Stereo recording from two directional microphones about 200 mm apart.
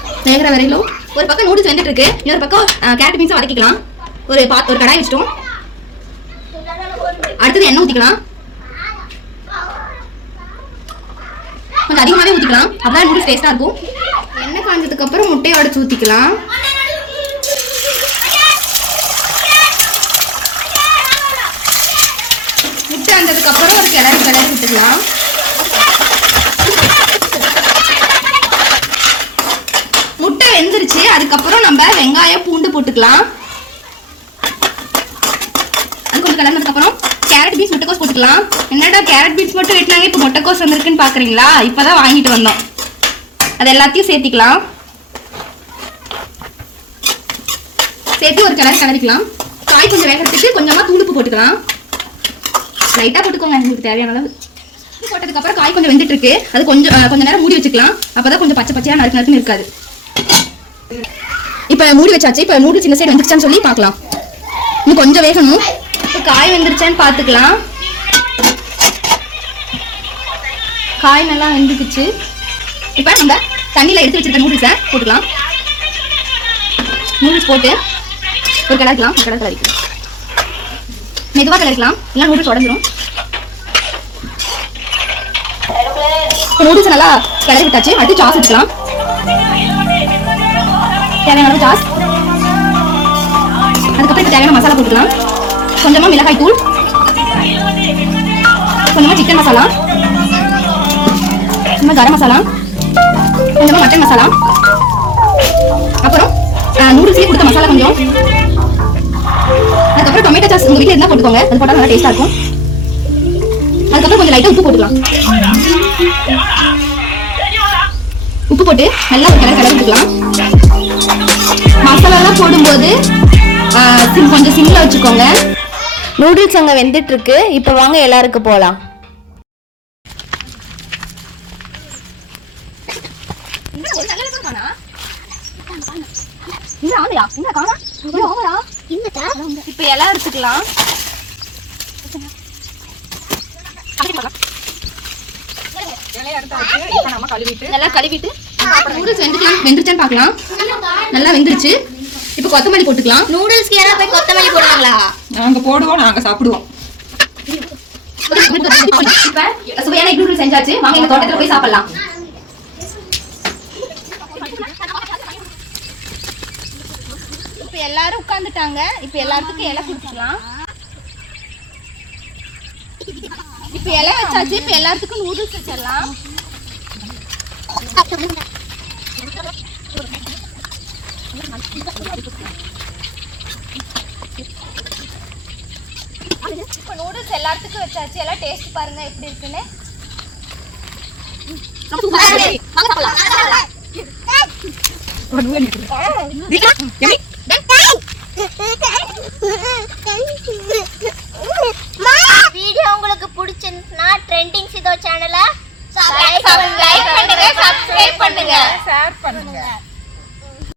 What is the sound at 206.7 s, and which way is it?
Speech, 5° right (ahead or behind).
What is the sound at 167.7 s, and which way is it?
Speech, 30° right (ahead or behind).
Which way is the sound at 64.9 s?
50° left (ahead or behind).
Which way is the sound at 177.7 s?
15° right (ahead or behind).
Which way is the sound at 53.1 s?
55° left (ahead or behind).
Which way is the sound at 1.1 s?
40° left (ahead or behind).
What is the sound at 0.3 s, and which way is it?
Speech, 55° left (ahead or behind).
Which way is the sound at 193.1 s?
40° right (ahead or behind).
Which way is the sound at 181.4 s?
10° right (ahead or behind).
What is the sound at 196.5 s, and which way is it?
Speech, 35° left (ahead or behind).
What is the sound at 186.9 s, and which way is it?
Speech, centre (ahead or behind).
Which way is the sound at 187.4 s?
Centre (ahead or behind).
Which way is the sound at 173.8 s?
20° right (ahead or behind).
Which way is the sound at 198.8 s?
5° right (ahead or behind).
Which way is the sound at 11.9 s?
50° left (ahead or behind).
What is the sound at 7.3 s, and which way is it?
A woman's voice, 35° left (ahead or behind).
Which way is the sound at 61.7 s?
60° left (ahead or behind).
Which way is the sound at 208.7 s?
35° right (ahead or behind).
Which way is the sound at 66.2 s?
35° left (ahead or behind).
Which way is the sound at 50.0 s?
50° left (ahead or behind).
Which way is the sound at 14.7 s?
45° left (ahead or behind).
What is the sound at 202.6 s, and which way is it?
A child's voice, 20° right (ahead or behind).